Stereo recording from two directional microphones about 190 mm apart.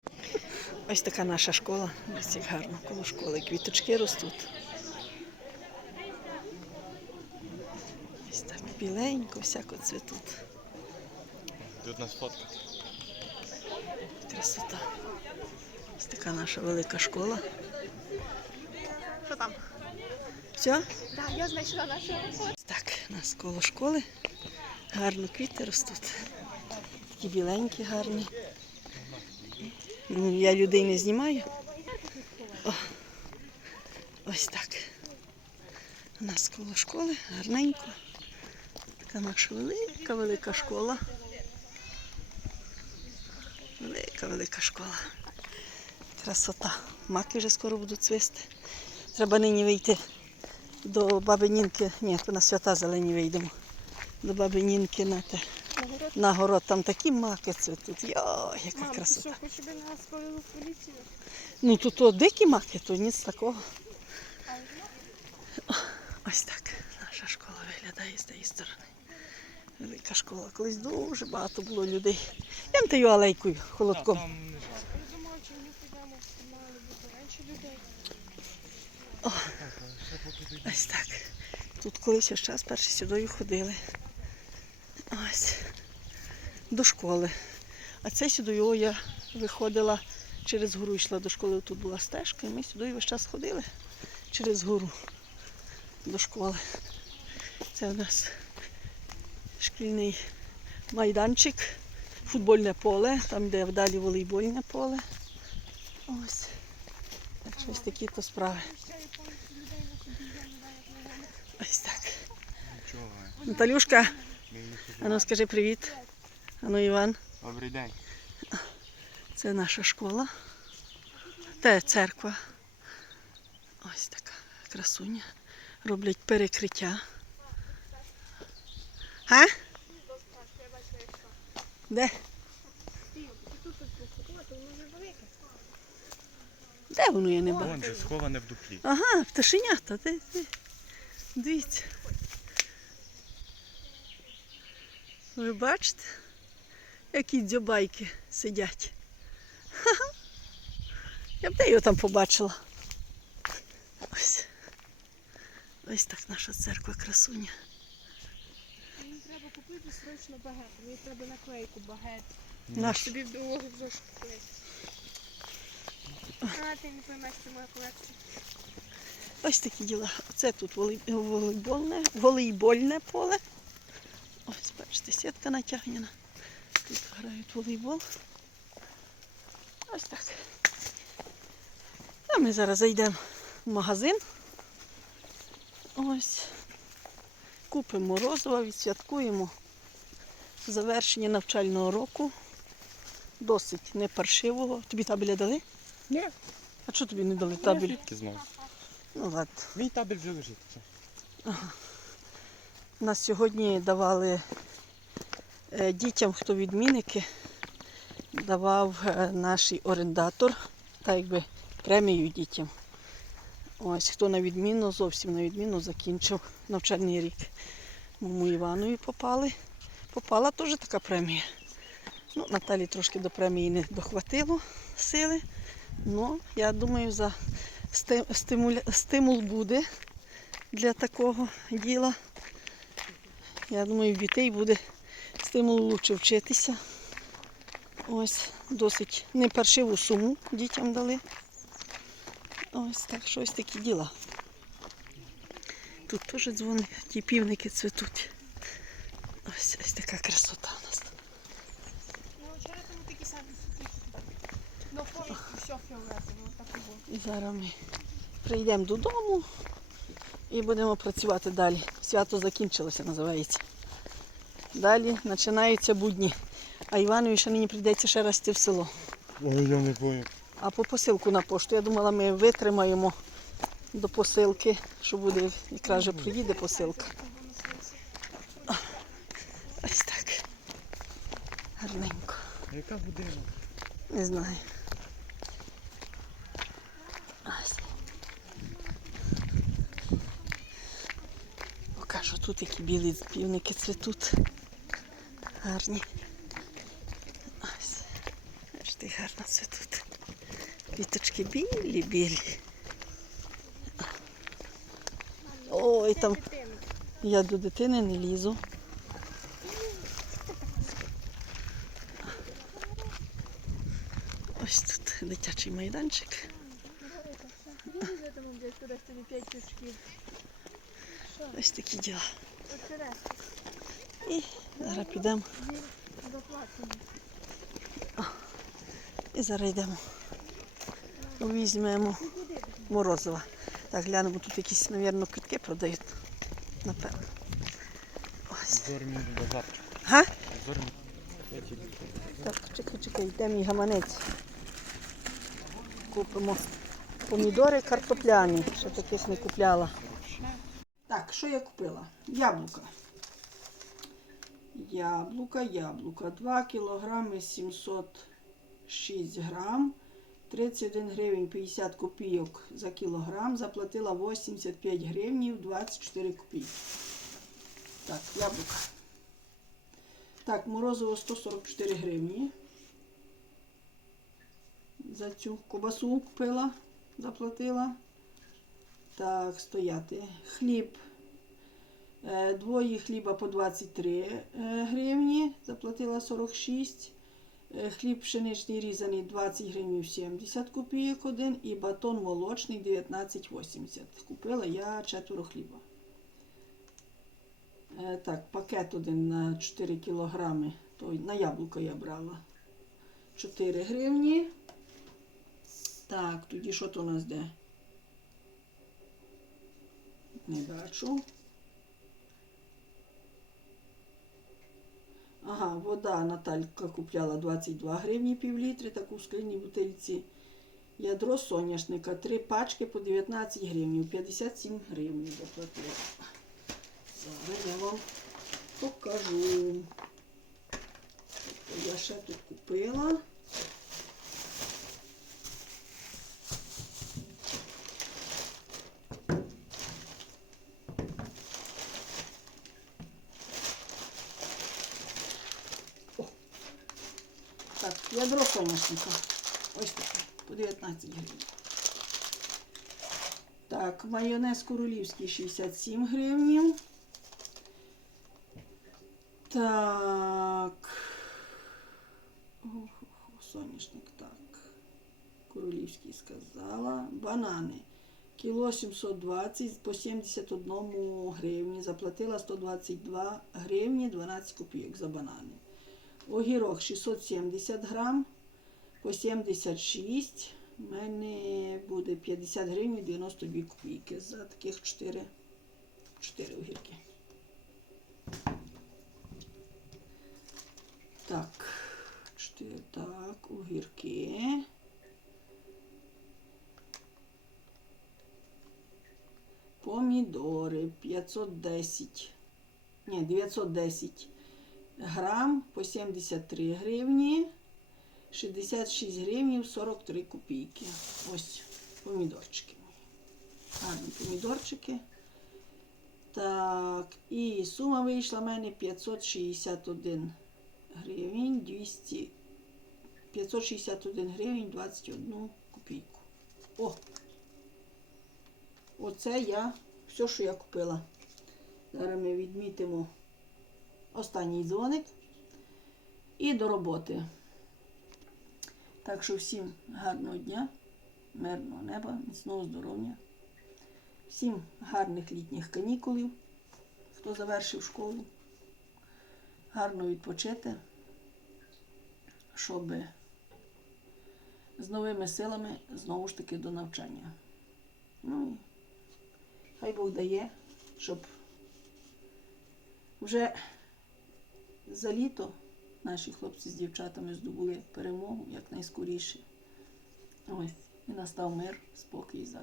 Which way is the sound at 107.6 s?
20° right (ahead or behind).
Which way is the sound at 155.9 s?
5° right (ahead or behind).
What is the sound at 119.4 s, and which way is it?
Speech, 15° right (ahead or behind).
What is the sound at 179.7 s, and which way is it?
Speech, 10° right (ahead or behind).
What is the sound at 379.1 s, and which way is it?
Speech, 25° right (ahead or behind).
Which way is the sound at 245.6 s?
15° right (ahead or behind).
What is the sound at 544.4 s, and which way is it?
A woman's voice, 10° right (ahead or behind).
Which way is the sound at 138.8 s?
10° right (ahead or behind).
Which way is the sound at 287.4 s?
25° right (ahead or behind).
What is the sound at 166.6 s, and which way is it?
Speech, 60° right (ahead or behind).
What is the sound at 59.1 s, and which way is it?
Speech, 35° right (ahead or behind).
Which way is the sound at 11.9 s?
45° right (ahead or behind).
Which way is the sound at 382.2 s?
25° right (ahead or behind).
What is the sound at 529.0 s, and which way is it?
A woman's voice, 25° right (ahead or behind).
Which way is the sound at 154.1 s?
15° right (ahead or behind).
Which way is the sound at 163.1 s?
55° right (ahead or behind).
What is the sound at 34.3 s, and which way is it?
Speech, centre (ahead or behind).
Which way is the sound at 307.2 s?
30° right (ahead or behind).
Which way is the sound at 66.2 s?
10° right (ahead or behind).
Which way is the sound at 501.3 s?
25° right (ahead or behind).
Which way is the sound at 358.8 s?
25° right (ahead or behind).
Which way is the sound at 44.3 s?
Centre (ahead or behind).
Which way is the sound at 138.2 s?
10° left (ahead or behind).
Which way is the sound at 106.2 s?
20° right (ahead or behind).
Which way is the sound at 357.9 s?
25° right (ahead or behind).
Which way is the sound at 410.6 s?
25° right (ahead or behind).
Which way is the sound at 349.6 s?
15° left (ahead or behind).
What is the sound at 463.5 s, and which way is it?
Speech, 25° right (ahead or behind).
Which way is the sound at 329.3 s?
10° right (ahead or behind).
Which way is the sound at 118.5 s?
25° right (ahead or behind).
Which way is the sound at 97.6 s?
10° right (ahead or behind).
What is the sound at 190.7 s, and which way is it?
Speech, 5° left (ahead or behind).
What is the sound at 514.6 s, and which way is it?
Speech, 35° right (ahead or behind).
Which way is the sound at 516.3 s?
30° right (ahead or behind).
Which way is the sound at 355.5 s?
25° right (ahead or behind).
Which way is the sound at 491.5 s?
30° right (ahead or behind).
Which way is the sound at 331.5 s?
10° right (ahead or behind).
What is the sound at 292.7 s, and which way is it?
Speech, 25° right (ahead or behind).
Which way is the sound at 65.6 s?
25° right (ahead or behind).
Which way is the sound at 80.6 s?
10° right (ahead or behind).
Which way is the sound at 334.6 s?
25° right (ahead or behind).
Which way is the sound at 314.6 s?
5° right (ahead or behind).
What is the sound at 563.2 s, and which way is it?
Speech, 5° right (ahead or behind).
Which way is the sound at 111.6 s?
15° right (ahead or behind).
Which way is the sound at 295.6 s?
20° right (ahead or behind).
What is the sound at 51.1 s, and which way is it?
Speech, 15° right (ahead or behind).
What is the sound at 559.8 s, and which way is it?
Speech, 5° right (ahead or behind).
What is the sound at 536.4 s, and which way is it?
Speech, 25° right (ahead or behind).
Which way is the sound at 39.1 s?
15° right (ahead or behind).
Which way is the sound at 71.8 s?
10° right (ahead or behind).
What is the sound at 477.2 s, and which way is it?
Speech, 25° right (ahead or behind).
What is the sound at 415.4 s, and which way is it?
Speech, 25° right (ahead or behind).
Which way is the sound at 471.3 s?
25° right (ahead or behind).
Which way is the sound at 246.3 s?
10° right (ahead or behind).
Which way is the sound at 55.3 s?
Centre (ahead or behind).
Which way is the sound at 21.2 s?
25° left (ahead or behind).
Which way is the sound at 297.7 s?
20° right (ahead or behind).